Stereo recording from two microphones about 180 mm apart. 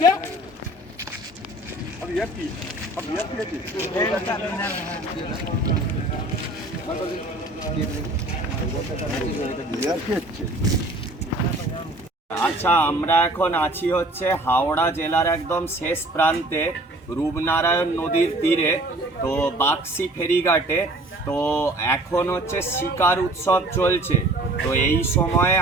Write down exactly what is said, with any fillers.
अभी एक की अभी एक की আচ্ছা, আমরা এখন আছি হচ্ছে হাওড়া জেলার একদম শেষ প্রান্তে রূপনারায়ণ নদীর তীরে, তো বাক্সি ফেরিঘাটে। তো এখন হচ্ছে শিকার উৎসব চলছে, তো এই সময়ে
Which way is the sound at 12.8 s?
10° left (ahead or behind).